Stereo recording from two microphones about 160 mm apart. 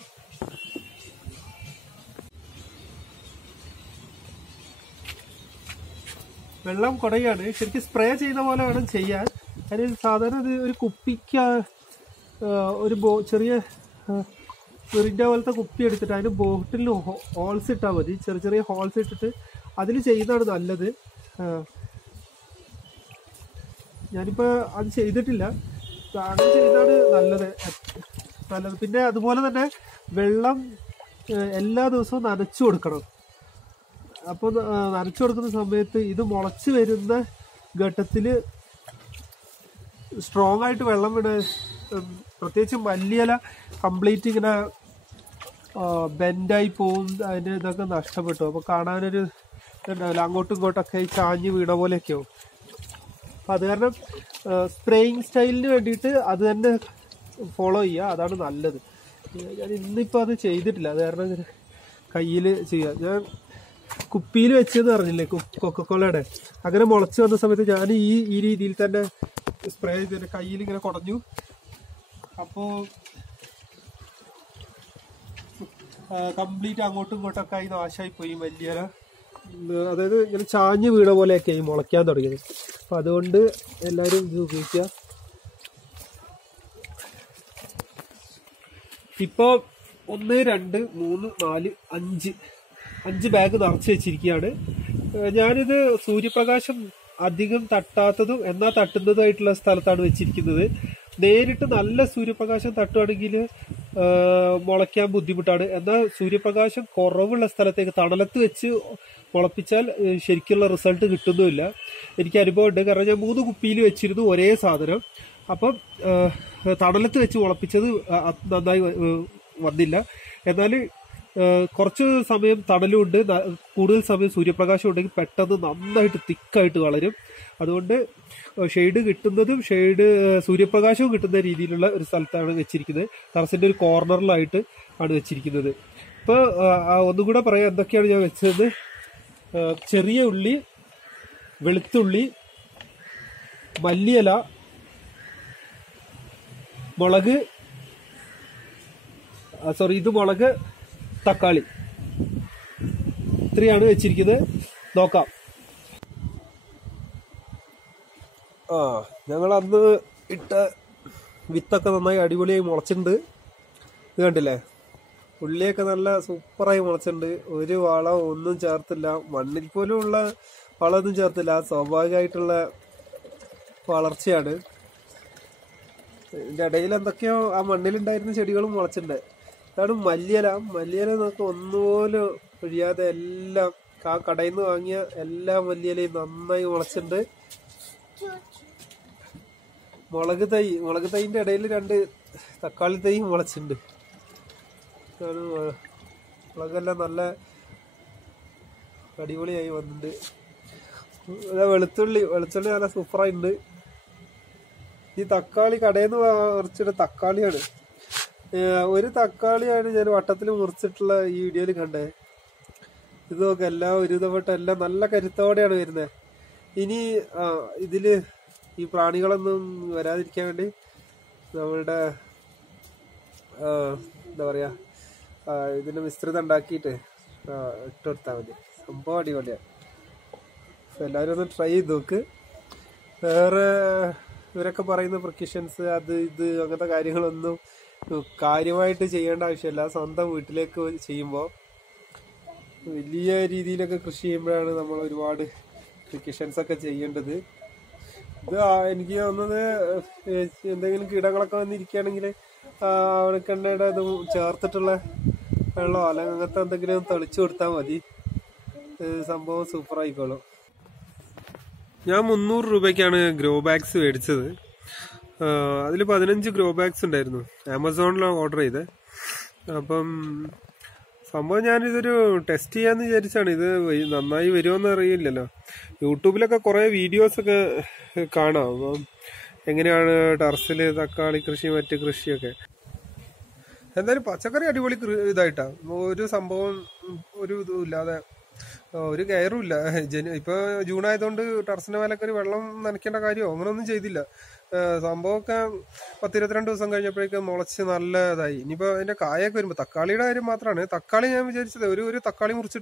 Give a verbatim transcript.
വെള്ളം കുടയാണ്. ശരിക്കും സ്പ്രേ ചെയ്യുന്ന പോലെ വേണം ചെയ്യാൻ. അതിന് സാധാരണ ഇത് ഒരു കുപ്പിക്ക് ഒരു ബോ ചെറിയ സ്പിരിറ്റ് പോലത്തെ കുപ്പി എടുത്തിട്ട് അതിന് ബോട്ടിൽ ഹോൾസ് ഇട്ടാൽ മതി. ചെറിയ ചെറിയ ഹോൾസ് ഇട്ടിട്ട് അതിൽ ചെയ്യുന്നതാണ് നല്ലത്. ഞാനിപ്പോൾ അത് ചെയ്തിട്ടില്ല, അങ്ങനെ ചെയ്യുന്നതാണ് നല്ലത് നല്ലത് പിന്നെ അതുപോലെ തന്നെ വെള്ളം എല്ലാ ദിവസവും നനച്ചു കൊടുക്കണം. അപ്പോൾ നനച്ചു കൊടുക്കുന്ന സമയത്ത് ഇത് മുളച്ച് വരുന്ന ഘട്ടത്തിൽ സ്ട്രോങ് ആയിട്ട് വെള്ളം വീണ്, പ്രത്യേകിച്ച് മല്ലിയില കംപ്ലീറ്റ് ഇങ്ങനെ ബെൻഡായി പോവും, അതിന് ഇതൊക്കെ നഷ്ടപ്പെട്ടു. അപ്പോൾ കാണാനൊരു ഇതുണ്ടാവില്ല, അങ്ങോട്ടും ഇങ്ങോട്ടൊക്കെ ചാഞ്ഞ് വീണ പോലെയൊക്കെ ആവും. അപ്പം അത് കാരണം സ്പ്രേയിങ് സ്റ്റൈലിന് വേണ്ടിയിട്ട് അത് തന്നെ ഫോളോ ചെയ്യുക, അതാണ് നല്ലത്. ഞാൻ ഇന്നിപ്പോൾ അത് ചെയ്തിട്ടില്ല, അത് കാരണം ഇങ്ങനെ കയ്യിൽ ചെയ്യുക. ഞാൻ കുപ്പിയിൽ വെച്ചെന്ന് പറഞ്ഞില്ലേ കൊക്കക്കോളയുടെ, അങ്ങനെ മുളച്ച് വന്ന സമയത്ത് ഞാൻ ഈ ഈ രീതിയിൽ തന്നെ സ്പ്രേ ചെയ്ത് കയ്യിൽ ഇങ്ങനെ കുടഞ്ഞു. അപ്പോൾ കംപ്ലീറ്റ് അങ്ങോട്ടും ഇങ്ങോട്ടൊക്കെ ആയി നാശമായി പോയി മല്ലിയില. അതായത് ഇങ്ങനെ ചാഞ്ഞ് വീണ പോലെയൊക്കെ ആയി മുളയ്ക്കാൻ തുടങ്ങിയത്. അപ്പം അതുകൊണ്ട് എല്ലാവരും ഇത് ഉപയോഗിക്കുക. ഇപ്പോൾ ഒന്ന് രണ്ട് മൂന്ന് നാല് അഞ്ച് അഞ്ച് ബാഗ് നിറച്ച് വെച്ചിരിക്കുകയാണ്. ഞാനിത് സൂര്യപ്രകാശം അധികം തട്ടാത്തതും എന്നാൽ തട്ടുന്നതുമായിട്ടുള്ള സ്ഥലത്താണ് വെച്ചിരിക്കുന്നത്. നേരിട്ട് നല്ല സൂര്യപ്രകാശം തട്ടുകയാണെങ്കിൽ മുളയ്ക്കാൻ ബുദ്ധിമുട്ടാണ്. എന്നാൽ സൂര്യപ്രകാശം കുറവുള്ള സ്ഥലത്തേക്ക് തണലത്ത് വെച്ച് മുളപ്പിച്ചാൽ ശരിക്കുള്ള റിസൾട്ട് കിട്ടുന്നുമില്ല. എനിക്ക് അനുഭവമുണ്ട്, കാരണം ഞാൻ മൂന്ന് കുപ്പിയിൽ വെച്ചിരുന്നു ഒരേ സാധനം. അപ്പം തണലത്ത് വെച്ച് മുളപ്പിച്ചത് നന്നായി വന്നില്ല. എന്നാൽ കുറച്ച് സമയം തണലുണ്ട്, കൂടുതൽ സമയം സൂര്യപ്രകാശം ഉണ്ടെങ്കിൽ പെട്ടെന്ന് നന്നായിട്ട് തിക്കായിട്ട് വളരും. അതുകൊണ്ട് ഷെയ്ഡ് കിട്ടുന്നതും ഷെയ്ഡ് സൂര്യപ്രകാശവും കിട്ടുന്ന രീതിയിലുള്ള ഒരു സ്ഥലത്താണ് വെച്ചിരിക്കുന്നത്. ടെറസിന്റെ ഒരു കോർണറിലായിട്ട് ആണ് വെച്ചിരിക്കുന്നത്. ഇപ്പോൾ ഒന്നും കൂടെ പറയാം എന്തൊക്കെയാണ് ഞാൻ വെച്ചത്. ചെറിയ ഉള്ളി, വെളുത്തുള്ളി, മല്ലിയില, മുളക്, സോറി ഇത് മുളക്, തക്കാളി, ഇത്രയാണ് വെച്ചിരിക്കുന്നത്. നോക്കാം. ആ ഞങ്ങളന്ന് ഇട്ട വിത്തൊക്കെ നന്നായി അടിപൊളിയായി മുളച്ചിട്ടുണ്ട്. ഇത് കണ്ടില്ലേ, ഉള്ളിയൊക്കെ നല്ല സൂപ്പറായി മുളച്ചിട്ടുണ്ട്. ഒരു വളം ഒന്നും ചേർത്തില്ല, മണ്ണിൽ പോലും ഉള്ള വളമൊന്നും ചേർത്തില്ല. സ്വാഭാവികമായിട്ടുള്ള വളർച്ചയാണ്. ഇതിൻ്റെ ഇടയിൽ എന്തൊക്കെയോ ആ മണ്ണിലുണ്ടായിരുന്ന ചെടികളും മുളച്ചിട്ടുണ്ട്. അതാണ് മല്ലിയില. മല്ലിയില നമുക്ക് ഒന്നുപോലും ഒഴിയാതെ എല്ലാം ആ കടയിൽ നിന്ന് വാങ്ങിയ എല്ലാ മല്ലിയിലയും നന്നായി മുളച്ചിട്ടുണ്ട്. മുളക് തൈ മുളക് തൈൻ്റെ ഇടയിൽ രണ്ട് തക്കാളി തൈ മുളച്ചിട്ടുണ്ട്. മുളകെല്ലാം നല്ല അടിപൊളിയായി വന്നിട്ടുണ്ട്. വെളുത്തുള്ളി വെളുത്തുള്ളി നല്ല സൂപ്പറായിട്ടുണ്ട്. ഈ തക്കാളി കടയിൽ നിന്ന് മുറിച്ചിട്ട് തക്കാളിയാണ്. ഒരു തക്കാളിയാണ് ഞാൻ വട്ടത്തിൽ മുറിച്ചിട്ടുള്ള ഈ വീഡിയോയിൽ കണ്ടേ. ഇതൊക്കെ എല്ലാം ഒരുവിധപ്പെട്ട എല്ലാം നല്ല കരുത്തോടെയാണ് വരുന്നത്. ഇനി ഇതില് ഈ പ്രാണികളൊന്നും വരാതിരിക്കാൻ വേണ്ടി നമ്മളുടെ എന്താ പറയാ ഇതിന് മിശ്രിതം ഉണ്ടാക്കിയിട്ട് ഇട്ടുകൊടുത്താൽ മതി. സംഭവം അടിപൊളിയാണ്. എല്ലാവരും ഒന്ന് ട്രൈ ചെയ്ത് നോക്ക്. വേറെ ഇവരൊക്കെ പറയുന്ന പ്രിക്കോഷൻസ് അത് ഇത് അങ്ങനത്തെ കാര്യങ്ങളൊന്നും കാര്യമായിട്ട് ചെയ്യേണ്ട ആവശ്യമില്ല. സ്വന്തം വീട്ടിലേക്ക് ചെയ്യുമ്പോൾ വലിയ രീതിയിലൊക്കെ കൃഷി ചെയ്യുമ്പോഴാണ് നമ്മൾ ഒരുപാട് പ്രിക്കോഷൻസ് ഒക്കെ ചെയ്യേണ്ടത്. ഇത് എനിക്ക് തോന്നുന്നത് എന്തെങ്കിലും കീടങ്ങളൊക്കെ വന്നിരിക്കുകയാണെങ്കിൽ അവണക്കെണ്ണയുടെ ഇതും ചേർത്തിട്ടുള്ള വെള്ളമോ അല്ലെങ്കിൽ അങ്ങനത്തെ എന്തെങ്കിലും തെളിച്ചു കൊടുത്താൽ മതി. സംഭവം സൂപ്പറായിക്കോളും. ഞാൻ മുന്നൂറ് രൂപയ്ക്കാണ് ഗ്രോ ബാഗ്സ് മേടിച്ചത്. അതിൽ പതിനഞ്ച് ഗ്രോ ബാഗ്സ് ഉണ്ടായിരുന്നു. ആമസോണിലാണ് ഓർഡർ ചെയ്തത്. അപ്പം സംഭവം ഞാനിതൊരു ടെസ്റ്റ് ചെയ്യാന്ന് വിചാരിച്ചാണ്. ഇത് നന്നായി വരുമോന്ന് അറിയില്ലല്ലോ. യൂട്യൂബിലൊക്കെ കുറെ വീഡിയോസൊക്കെ കാണാം. അപ്പം എങ്ങനെയാണ് ടെറസിൽ തക്കാളി കൃഷി മറ്റ് കൃഷിയൊക്കെ. എന്തായാലും പച്ചക്കറി അടിപൊളി ഇതായിട്ടാ. ഒരു സംഭവം ഒരു ഇതും ഇല്ലാതെ ഒരു കയറും ഇല്ല. ജന ഇപ്പൊ ജൂൺ ആയതുകൊണ്ട് ടെറസിന്റെ മേലൊക്കെ വെള്ളം നനയ്ക്കേണ്ട കാര്യമോ അങ്ങനെയൊന്നും ചെയ്തില്ല. സംഭവമൊക്കെ പത്തിരുപത്തിരണ്ട് ദിവസം കഴിഞ്ഞപ്പോഴേക്കും മുളച്ച് നല്ല ഇതായി. ഇനിയിപ്പോ അതിന്റെ കായൊക്കെ വരുമ്പോ തക്കാളിയുടെ കാര്യം മാത്രമാണ്. തക്കാളി ഞാൻ വിചാരിച്ചത് ഒരു ഒരു തക്കാളി മുറിച്ചിട്ട്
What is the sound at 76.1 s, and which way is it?
Speech, 40° right (ahead or behind).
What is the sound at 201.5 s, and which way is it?
A man's voice, 35° right (ahead or behind).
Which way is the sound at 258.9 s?
30° right (ahead or behind).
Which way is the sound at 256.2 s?
25° right (ahead or behind).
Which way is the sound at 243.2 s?
35° right (ahead or behind).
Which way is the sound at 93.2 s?
35° left (ahead or behind).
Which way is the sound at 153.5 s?
45° left (ahead or behind).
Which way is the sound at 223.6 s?
30° right (ahead or behind).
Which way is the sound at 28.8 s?
5° left (ahead or behind).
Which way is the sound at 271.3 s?
5° right (ahead or behind).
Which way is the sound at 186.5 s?
35° right (ahead or behind).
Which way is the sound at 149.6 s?
25° left (ahead or behind).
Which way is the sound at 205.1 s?
40° right (ahead or behind).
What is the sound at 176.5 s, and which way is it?
Speech, 35° right (ahead or behind).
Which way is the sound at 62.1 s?
20° left (ahead or behind).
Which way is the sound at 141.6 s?
35° left (ahead or behind).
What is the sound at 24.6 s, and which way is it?
Speech, 5° right (ahead or behind).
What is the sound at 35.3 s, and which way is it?
Speech, 5° right (ahead or behind).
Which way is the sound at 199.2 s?
35° right (ahead or behind).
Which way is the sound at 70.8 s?
10° right (ahead or behind).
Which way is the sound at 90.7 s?
30° left (ahead or behind).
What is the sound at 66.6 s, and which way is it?
Speech, 15° left (ahead or behind).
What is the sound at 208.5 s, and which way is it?
Speech, 35° right (ahead or behind).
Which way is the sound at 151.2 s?
40° left (ahead or behind).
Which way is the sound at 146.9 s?
30° left (ahead or behind).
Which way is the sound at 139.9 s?
35° left (ahead or behind).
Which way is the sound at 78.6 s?
15° left (ahead or behind).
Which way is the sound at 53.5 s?
15° left (ahead or behind).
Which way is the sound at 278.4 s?
20° left (ahead or behind).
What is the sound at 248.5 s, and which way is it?
A man's voice, 30° right (ahead or behind).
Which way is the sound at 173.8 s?
30° right (ahead or behind).